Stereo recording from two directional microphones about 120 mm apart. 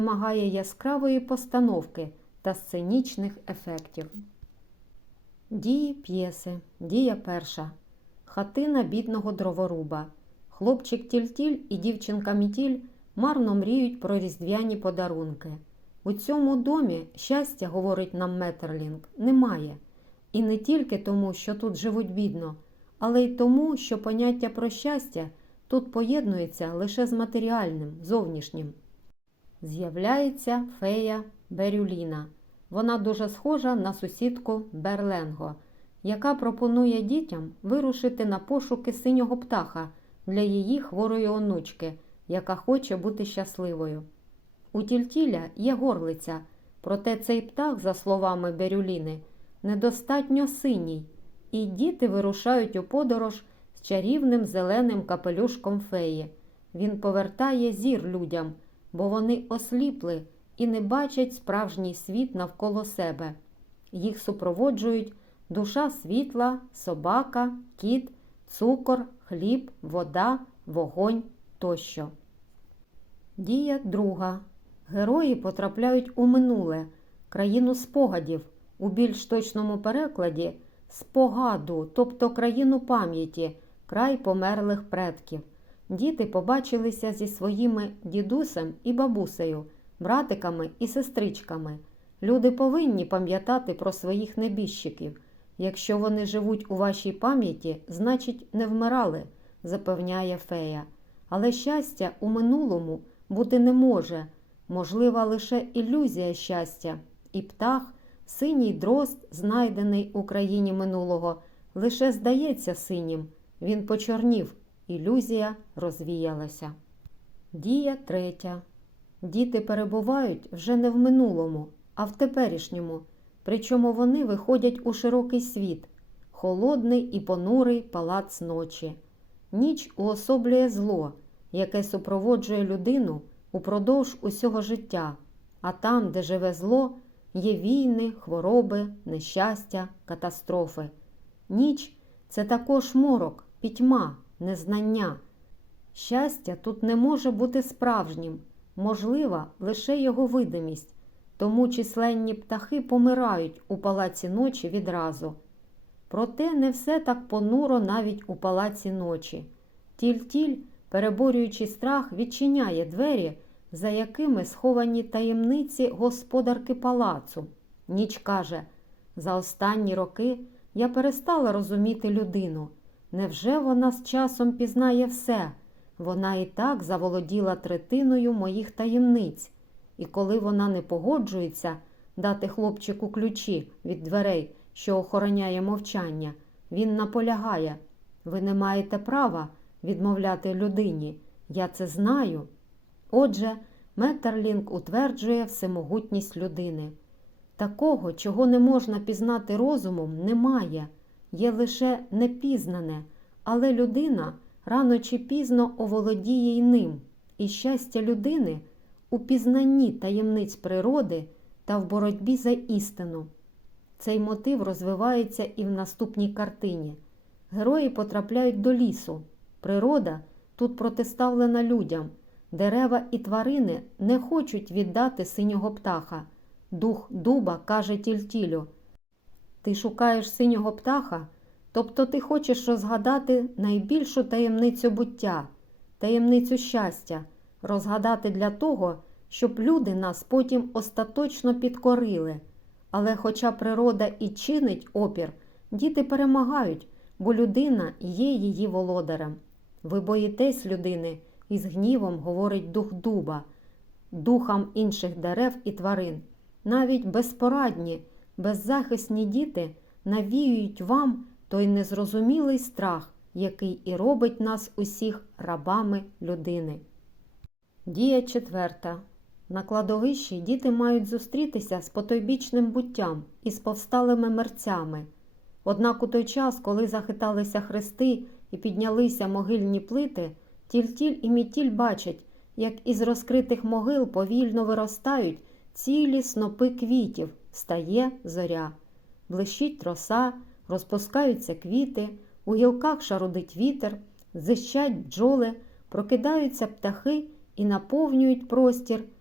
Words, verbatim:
вимагає яскравої постановки та сценічних ефектів. Дії п'єси. Дія перша. Хатина бідного дроворуба. Хлопчик Тільтіль і дівчинка Мітіль марно мріють про різдвяні подарунки. У цьому домі щастя, говорить нам Метерлінг, немає. І не тільки тому, що тут живуть бідно, але й тому, що поняття про щастя тут поєднується лише з матеріальним, зовнішнім. З'являється фея Берюліна. Вона дуже схожа на сусідку Берленго, яка пропонує дітям вирушити на пошуки синього птаха для її хворої онучки, яка хоче бути щасливою. У Тільтіля є горлиця, проте цей птах, за словами Берюліни, недостатньо синій, і діти вирушають у подорож з чарівним зеленим капелюшком феї. Він повертає зір людям, бо вони осліпли і не бачать справжній світ навколо себе. Їх супроводжують душа світла, собака, кіт, цукор, хліб, вода, вогонь тощо. Дія друга. Герої потрапляють у минуле, країну спогадів, у більш точному перекладі спогаду, тобто країну пам'яті, край померлих предків. Діти побачилися зі своїми дідусем і бабусею, братиками і сестричками. Люди повинні пам'ятати про своїх небіжчиків. Якщо вони живуть у вашій пам'яті, значить не вмирали, запевняє фея. Але щастя у минулому бути не може. Можлива лише ілюзія щастя. І птах, синій дрозд, знайдений у країні минулого, лише здається синім. Він почорнів. Ілюзія розвіялася. Дія третя. Діти перебувають вже не в минулому, а в теперішньому. Причому вони виходять у широкий світ. Холодний і понурий палац ночі. Ніч уособлює зло, яке супроводжує людину упродовж усього життя. А там, де живе зло, є війни, хвороби, нещастя, катастрофи. Ніч – це також морок, пітьма, незнання. Щастя тут не може бути справжнім, можлива лише його видимість, тому численні птахи помирають у палаці ночі відразу. Проте не все так понуро навіть у палаці ночі. Тіль-тіль, переборюючи страх, відчиняє двері, за якими сховані таємниці господарки палацу. Ніч каже: «За останні роки я перестала розуміти людину. Невже вона з часом пізнає все? Вона і так заволоділа третиною моїх таємниць. І коли вона не погоджується дати хлопчику ключі від дверей, що охороняє мовчання, він наполягає: ви не маєте права відмовляти людині. Я це знаю». Отже, Метерлінг утверджує всемогутність людини. Такого, чого не можна пізнати розумом, немає. Є лише непізнане, але людина рано чи пізно оволодіє й ним. І щастя людини у пізнанні таємниць природи та в боротьбі за істину. Цей мотив розвивається і в наступній картині. Герої потрапляють до лісу. Природа тут протиставлена людям. Дерева і тварини не хочуть віддати синього птаха. Дух дуба каже Тільтілю: «Ти шукаєш синього птаха? Тобто ти хочеш розгадати найбільшу таємницю буття, таємницю щастя, розгадати для того, щоб люди нас потім остаточно підкорили. Але хоча природа і чинить опір, діти перемагають, бо людина є її володарем. Ви боїтесь людини», – із гнівом говорить дух дуба, духам інших дерев і тварин. Навіть безпорадні, беззахисні діти навіюють вам той незрозумілий страх, який і робить нас усіх рабами людини. Дія четверта. На кладовищі діти мають зустрітися з потойбічним буттям і з повсталими мерцями. Однак у той час, коли захиталися хрести і піднялися могильні плити, Тільтіль і Мітіль бачать, як із розкритих могил повільно виростають цілі снопи квітів, стає зоря. Блищить роса, розпускаються квіти, у гілках шарудить вітер, зищать бджоли, прокидаються птахи і наповнюють простір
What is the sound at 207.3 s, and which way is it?
A woman's voice, 20° left (ahead or behind).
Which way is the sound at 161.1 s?
20° left (ahead or behind).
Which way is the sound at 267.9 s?
10° left (ahead or behind).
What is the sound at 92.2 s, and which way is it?
Speech, 20° left (ahead or behind).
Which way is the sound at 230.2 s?
15° left (ahead or behind).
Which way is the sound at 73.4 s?
15° left (ahead or behind).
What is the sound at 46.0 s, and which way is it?
A woman's voice, 15° left (ahead or behind).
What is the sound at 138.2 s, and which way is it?
A woman's voice, 20° left (ahead or behind).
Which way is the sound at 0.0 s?
15° left (ahead or behind).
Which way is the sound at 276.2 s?
20° left (ahead or behind).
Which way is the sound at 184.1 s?
20° left (ahead or behind).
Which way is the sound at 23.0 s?
20° left (ahead or behind).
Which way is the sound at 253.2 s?
20° left (ahead or behind).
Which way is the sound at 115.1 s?
20° left (ahead or behind).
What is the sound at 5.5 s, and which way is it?
A woman's voice, 20° left (ahead or behind).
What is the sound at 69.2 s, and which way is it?
Speech, 15° left (ahead or behind).